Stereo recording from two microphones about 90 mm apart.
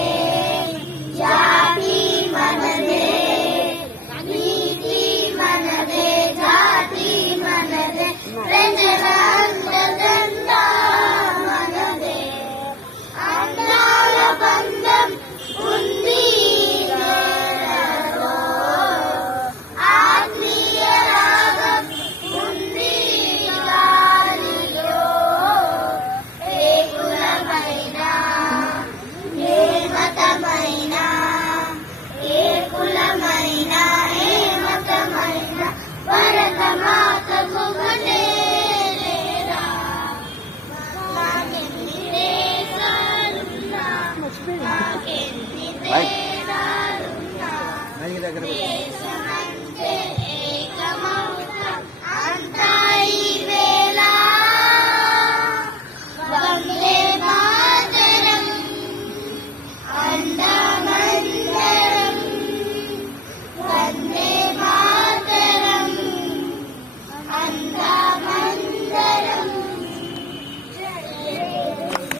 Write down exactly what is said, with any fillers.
ಜಾತಿ ಮನದೆ ನೀತಿ ಮನದೆ ಜಾತಿ ಮನದೆ ಪ್ರಜರ ಅಂಡದಂಡ ಮನದೆ ಅಂಡಾಲ ಬಂಧಂ ಉಂದಿ ಆತ್ಮೀಯ ರಾಗಂ ಉಂದಿ గాలిలో ఏ కులమైన ఏ మతమైన ఏ కులమైన ఏ మతమైన భరత మాతకు గనే లేరా నాకెన్ని దేశాలున్నా నాకెన్ని తేడాలున్నా దేశమంటే ఏకమౌతం అంతా ఈ వేళ వందే మాతరం అండమండలం వందే మాతరం అండమండలం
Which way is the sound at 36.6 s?
20° left (ahead or behind).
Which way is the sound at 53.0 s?
Centre (ahead or behind).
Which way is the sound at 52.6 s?
20° left (ahead or behind).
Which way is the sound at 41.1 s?
40° left (ahead or behind).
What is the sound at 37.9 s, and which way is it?
Child singing, centre (ahead or behind).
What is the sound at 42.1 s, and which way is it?
Choir, 60° left (ahead or behind).